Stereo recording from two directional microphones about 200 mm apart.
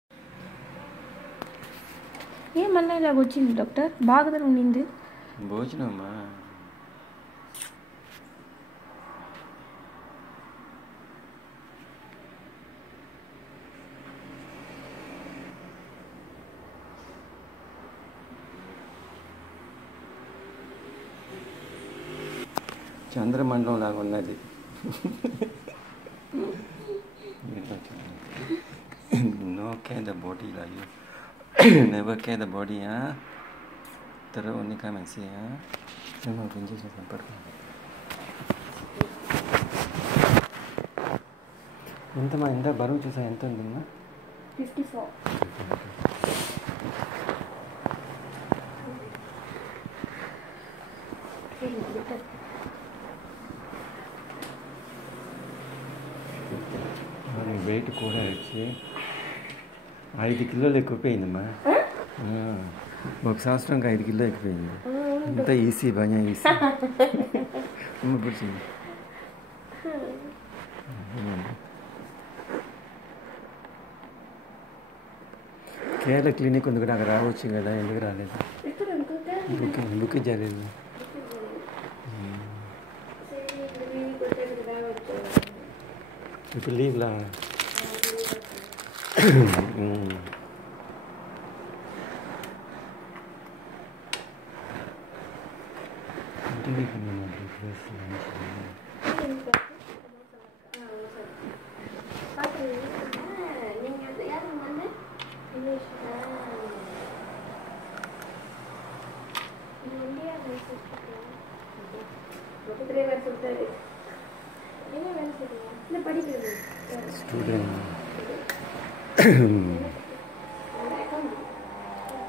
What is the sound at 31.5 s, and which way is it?
Speech, 5° right (ahead or behind).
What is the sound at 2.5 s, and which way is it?
A woman's voice, 5° left (ahead or behind).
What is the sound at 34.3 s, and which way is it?
Speech, centre (ahead or behind).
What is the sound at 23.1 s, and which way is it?
A man's voice, 20° right (ahead or behind).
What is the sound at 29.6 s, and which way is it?
Speech, centre (ahead or behind).